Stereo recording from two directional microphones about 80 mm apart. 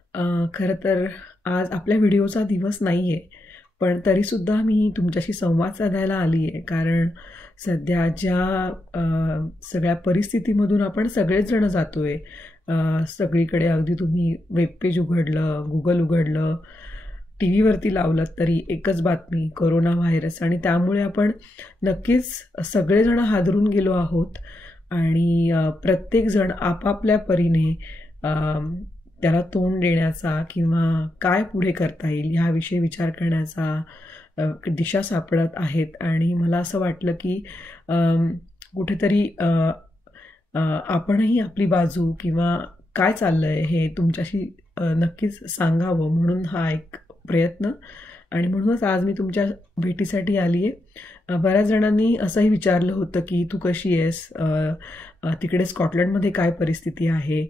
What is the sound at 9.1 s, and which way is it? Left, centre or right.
Speech, left.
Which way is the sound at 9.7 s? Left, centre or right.
Left.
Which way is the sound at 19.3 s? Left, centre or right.
Left.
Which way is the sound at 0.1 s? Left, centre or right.
Left.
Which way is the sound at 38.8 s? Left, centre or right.
Left.